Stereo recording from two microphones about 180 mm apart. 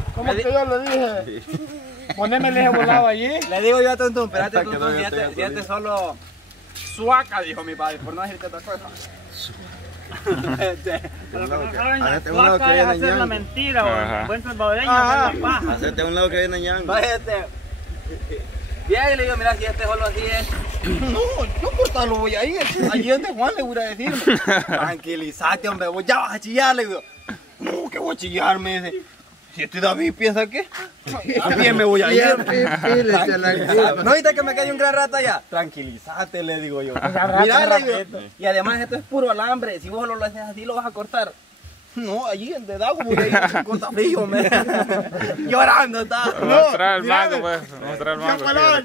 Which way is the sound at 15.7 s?
75° right (ahead or behind).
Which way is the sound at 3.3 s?
45° left (ahead or behind).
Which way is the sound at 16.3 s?
80° right.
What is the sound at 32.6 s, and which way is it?
Speech, 5° left (ahead or behind).